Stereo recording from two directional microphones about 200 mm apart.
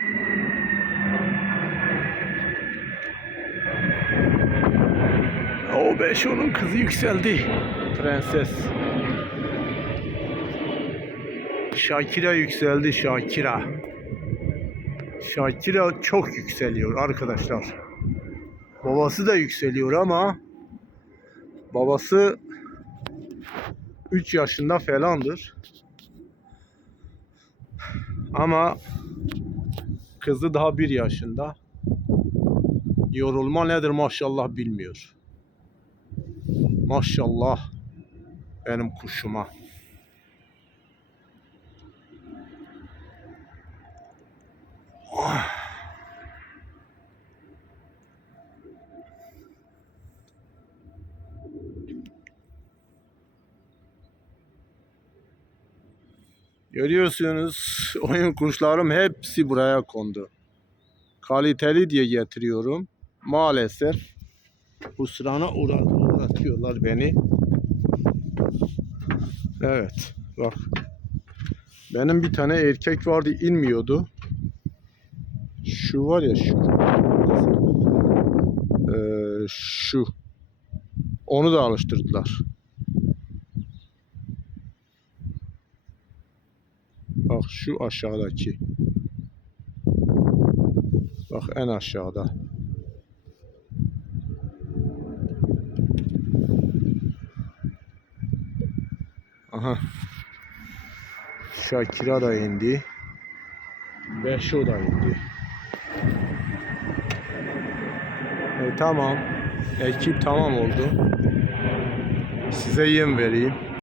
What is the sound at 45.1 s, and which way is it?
Groan, 5° left (ahead or behind).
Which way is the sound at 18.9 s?
15° left (ahead or behind).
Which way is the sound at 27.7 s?
10° left (ahead or behind).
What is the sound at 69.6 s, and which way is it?
Speech, 45° left (ahead or behind).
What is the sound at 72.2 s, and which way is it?
Speech, 15° left (ahead or behind).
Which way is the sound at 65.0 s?
30° left (ahead or behind).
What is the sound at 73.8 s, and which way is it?
Speech, centre (ahead or behind).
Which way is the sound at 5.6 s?
15° left (ahead or behind).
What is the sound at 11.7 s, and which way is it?
Speech, 10° left (ahead or behind).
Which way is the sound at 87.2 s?
5° left (ahead or behind).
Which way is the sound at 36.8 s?
Centre (ahead or behind).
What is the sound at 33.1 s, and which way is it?
Speech, centre (ahead or behind).